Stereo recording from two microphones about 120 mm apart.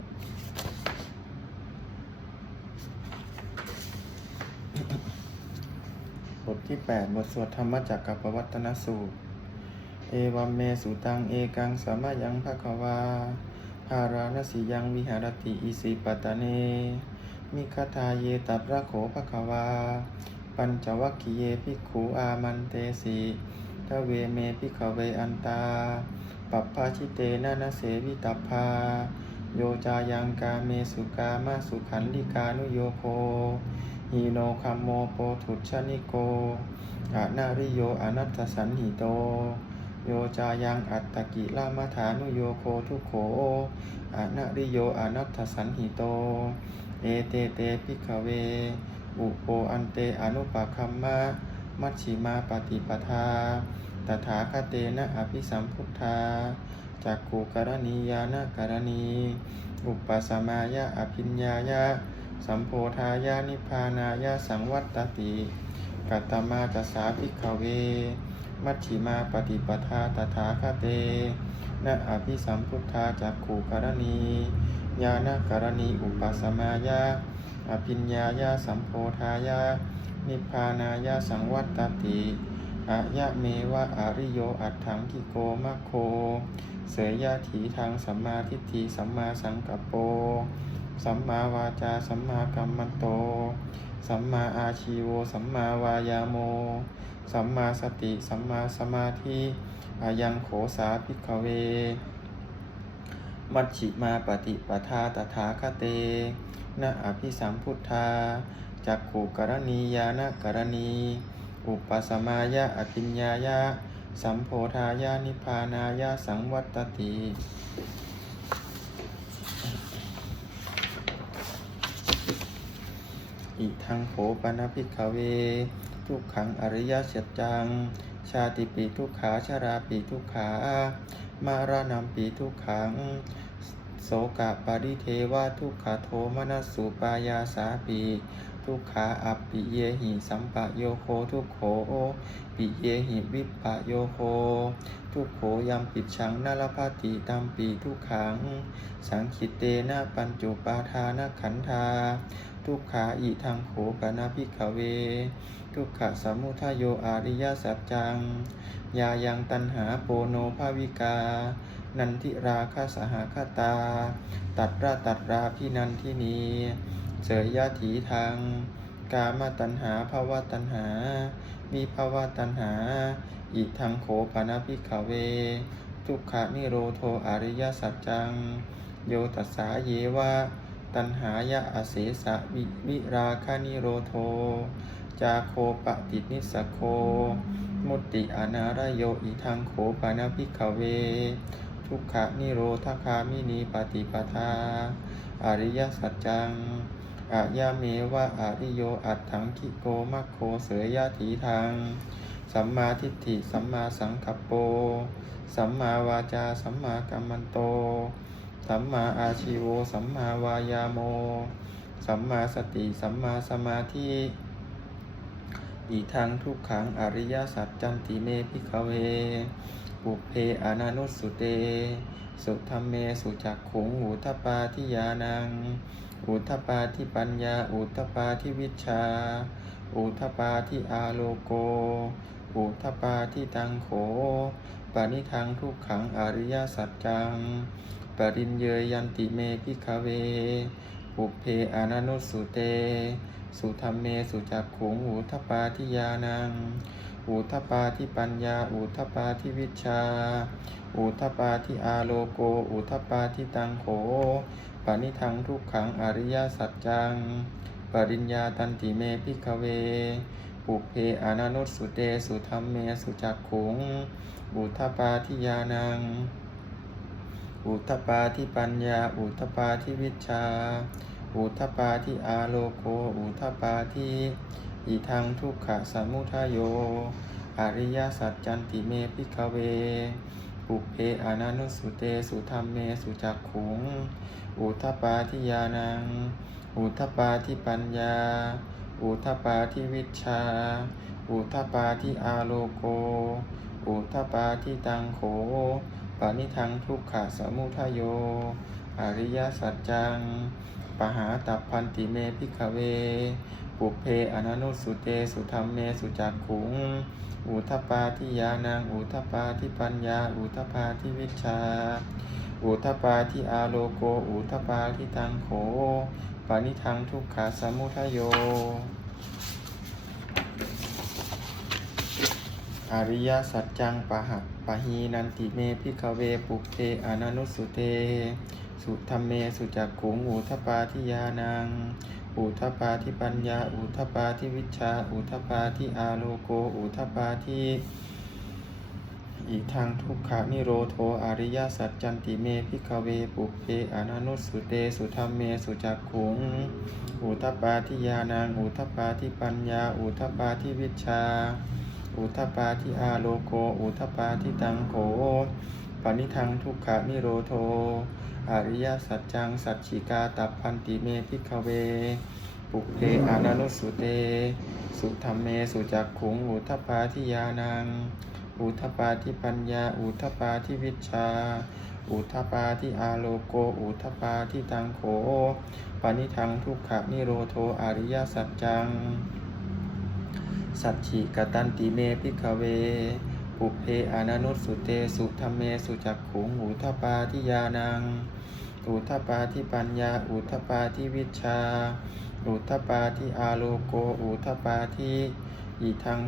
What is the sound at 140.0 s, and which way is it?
Speech, 5° right (ahead or behind).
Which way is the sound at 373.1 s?
20° left (ahead or behind).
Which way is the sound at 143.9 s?
20° left (ahead or behind).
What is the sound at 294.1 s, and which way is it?
Speech, 5° right (ahead or behind).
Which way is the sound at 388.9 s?
20° left (ahead or behind).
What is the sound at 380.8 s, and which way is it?
Speech, 5° right (ahead or behind).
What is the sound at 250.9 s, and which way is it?
Speech, 20° left (ahead or behind).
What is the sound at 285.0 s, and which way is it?
Speech, 5° right (ahead or behind).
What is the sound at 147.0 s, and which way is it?
Speech, 5° right (ahead or behind).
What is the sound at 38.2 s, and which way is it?
Speech, 5° right (ahead or behind).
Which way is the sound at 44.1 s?
5° right (ahead or behind).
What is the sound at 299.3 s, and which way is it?
Speech, 5° right (ahead or behind).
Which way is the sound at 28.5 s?
5° right (ahead or behind).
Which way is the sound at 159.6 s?
20° left (ahead or behind).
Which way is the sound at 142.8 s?
5° right (ahead or behind).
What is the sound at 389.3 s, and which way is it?
Speech, 5° right (ahead or behind).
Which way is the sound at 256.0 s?
5° right (ahead or behind).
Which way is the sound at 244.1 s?
5° right (ahead or behind).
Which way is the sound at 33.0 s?
25° left (ahead or behind).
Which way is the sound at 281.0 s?
5° right (ahead or behind).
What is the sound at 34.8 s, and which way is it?
Speech, 20° left (ahead or behind).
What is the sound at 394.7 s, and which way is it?
Speech, 5° right (ahead or behind).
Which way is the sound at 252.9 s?
5° right (ahead or behind).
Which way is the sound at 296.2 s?
5° right (ahead or behind).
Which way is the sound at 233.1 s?
5° right (ahead or behind).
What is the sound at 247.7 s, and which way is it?
Speech, 5° right (ahead or behind).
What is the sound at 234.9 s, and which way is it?
Speech, 5° right (ahead or behind).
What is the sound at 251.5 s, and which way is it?
Speech, 5° right (ahead or behind).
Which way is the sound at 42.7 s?
25° left (ahead or behind).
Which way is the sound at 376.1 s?
5° right (ahead or behind).